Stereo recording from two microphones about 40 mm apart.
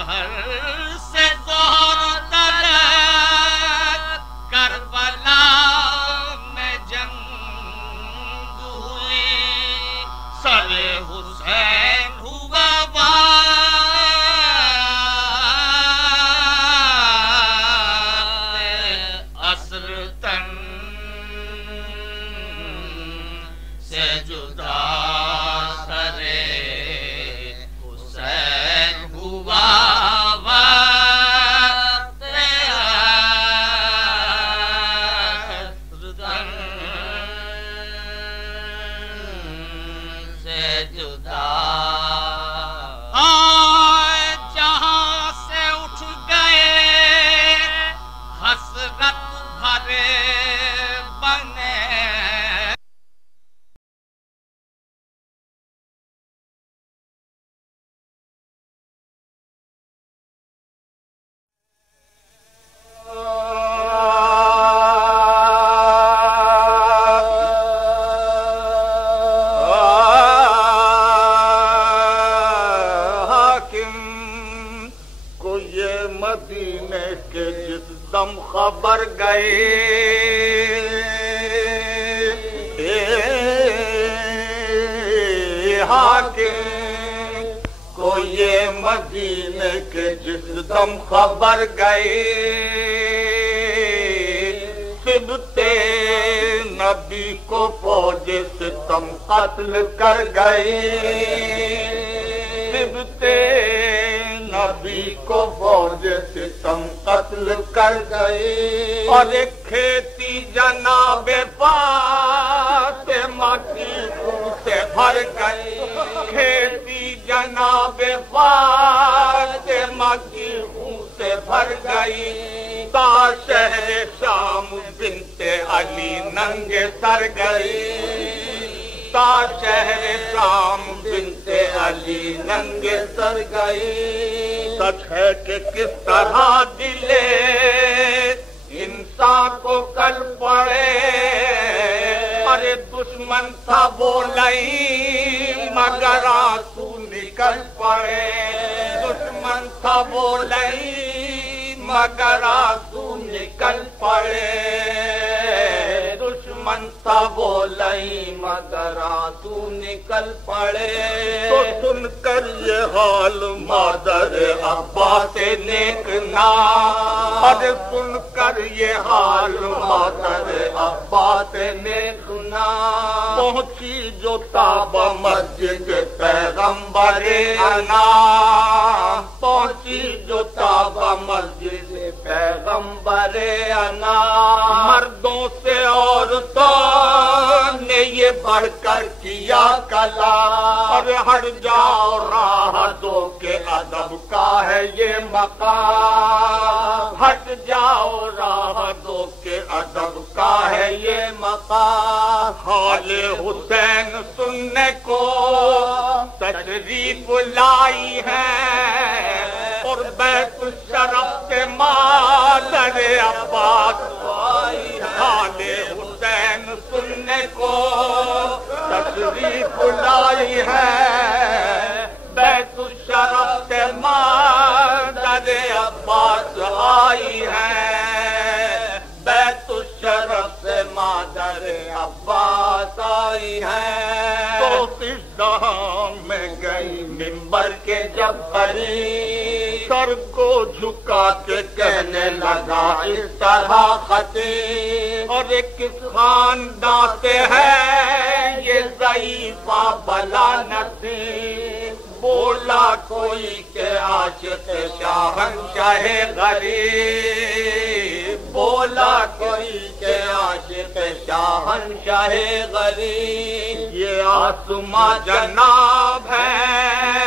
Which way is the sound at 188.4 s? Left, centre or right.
Centre.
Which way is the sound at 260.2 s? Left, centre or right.
Centre.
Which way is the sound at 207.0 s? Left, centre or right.
Right.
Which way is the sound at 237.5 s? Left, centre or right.
Right.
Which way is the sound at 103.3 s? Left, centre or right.
Right.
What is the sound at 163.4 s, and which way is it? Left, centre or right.
Chant, right.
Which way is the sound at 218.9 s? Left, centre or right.
Right.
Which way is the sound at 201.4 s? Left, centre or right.
Centre.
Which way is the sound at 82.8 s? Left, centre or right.
Centre.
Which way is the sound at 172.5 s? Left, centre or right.
Right.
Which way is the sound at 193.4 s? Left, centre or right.
Right.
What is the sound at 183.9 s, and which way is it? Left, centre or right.
Music, right.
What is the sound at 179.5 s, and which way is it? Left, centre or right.
Mantra, right.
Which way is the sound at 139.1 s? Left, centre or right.
Right.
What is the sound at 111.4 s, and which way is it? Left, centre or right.
Music, right.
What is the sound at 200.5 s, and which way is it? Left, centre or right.
Mantra, right.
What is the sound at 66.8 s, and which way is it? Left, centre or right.
Music, right.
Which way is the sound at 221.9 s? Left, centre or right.
Right.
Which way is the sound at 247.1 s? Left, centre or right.
Centre.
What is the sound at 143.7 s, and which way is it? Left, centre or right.
Chant, centre.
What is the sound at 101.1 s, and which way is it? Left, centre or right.
Chant, centre.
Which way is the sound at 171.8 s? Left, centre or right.
Right.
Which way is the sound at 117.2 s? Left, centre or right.
Right.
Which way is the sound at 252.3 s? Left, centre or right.
Right.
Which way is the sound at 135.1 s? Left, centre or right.
Right.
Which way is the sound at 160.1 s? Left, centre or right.
Right.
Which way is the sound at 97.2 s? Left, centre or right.
Right.